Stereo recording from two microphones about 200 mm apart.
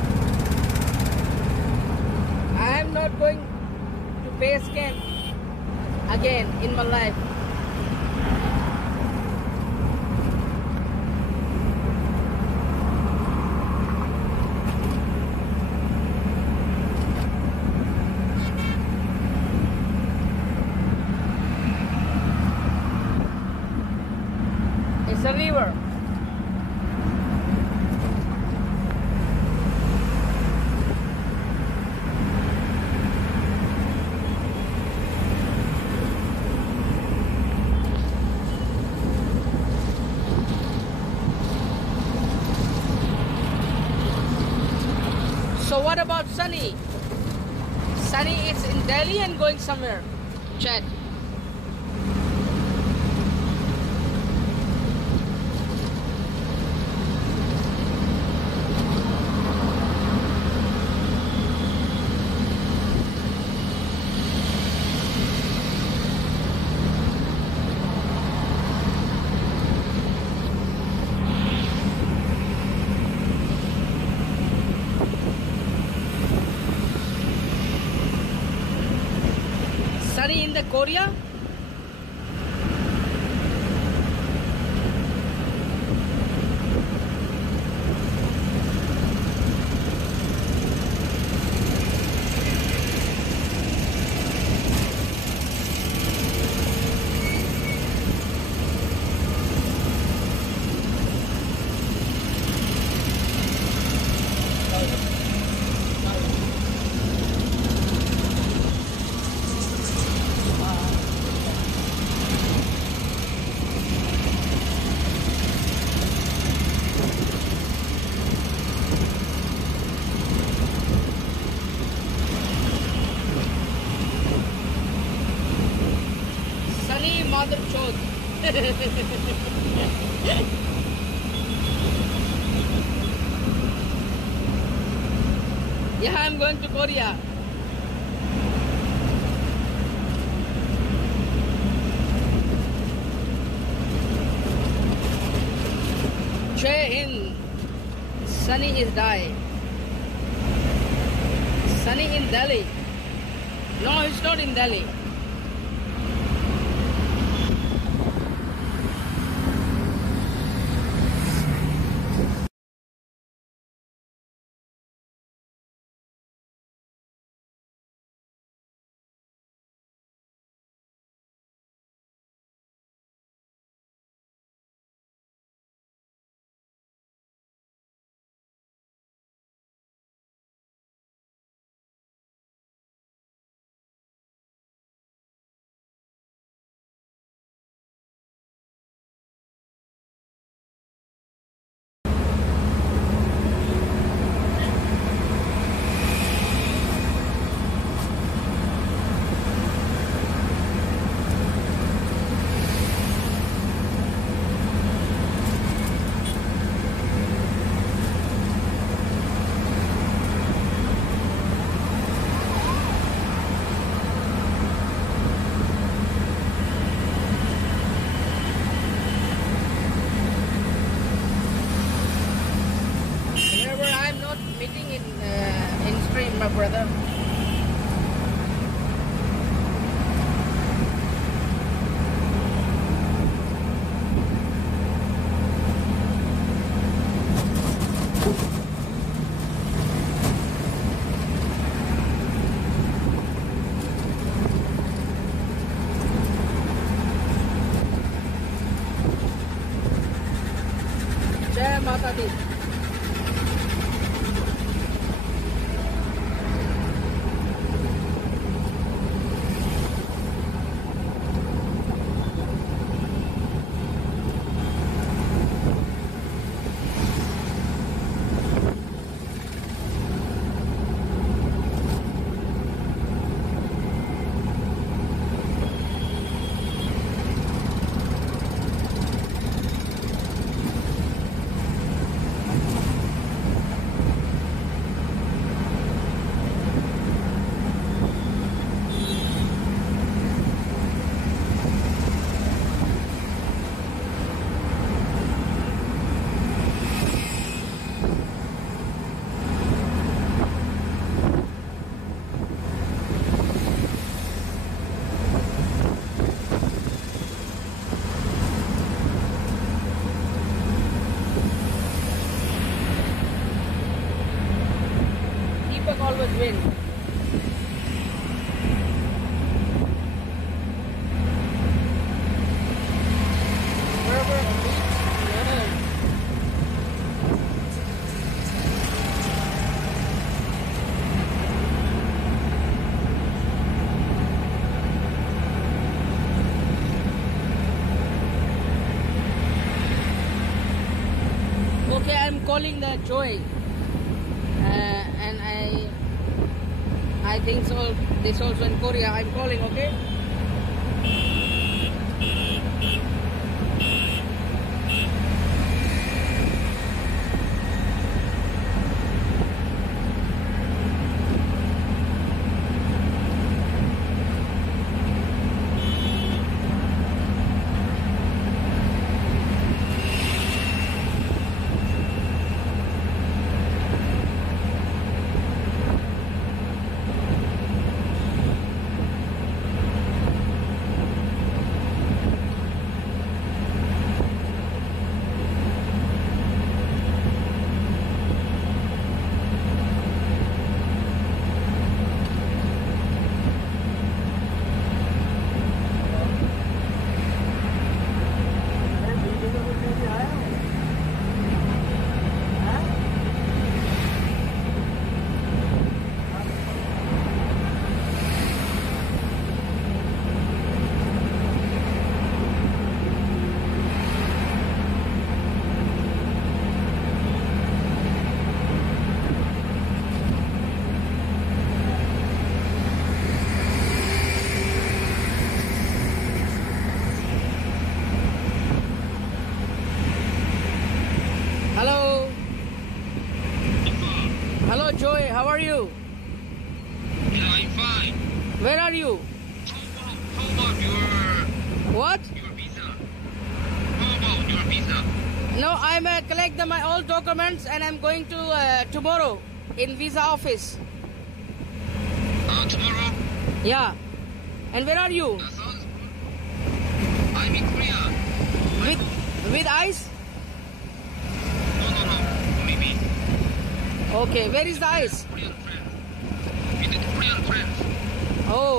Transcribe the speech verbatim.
I am not going to base camp again in my life. It's a river. So what about Sunny? Sunny is in Delhi and going somewhere. Chat. Sunny in the Korea? Mother chod. Yeah, I'm going to Korea. Jai Hind. Sunny is die. Sunny in Delhi. No, it's not in Delhi. My brother. Jai Mata Di. Always win. Wherever it leads, yes. Okay, I'm calling the Joy. Uh, and I I think so this also in Korea. I'm calling, okay? Joy, how are you? Yeah, I'm fine. Where are you? How about your... What? Your visa. How about your visa? No, I'm uh, collecting my all documents and I'm going to uh, tomorrow in visa office. Uh, tomorrow? Yeah. And where are you? That sounds good. I'm in Korea. With, with ice? No, no, no. Only me. Okay, where is the ice? Korean friends. With the Korean friends. Oh.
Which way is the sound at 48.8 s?
Centre (ahead or behind).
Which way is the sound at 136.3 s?
90° left.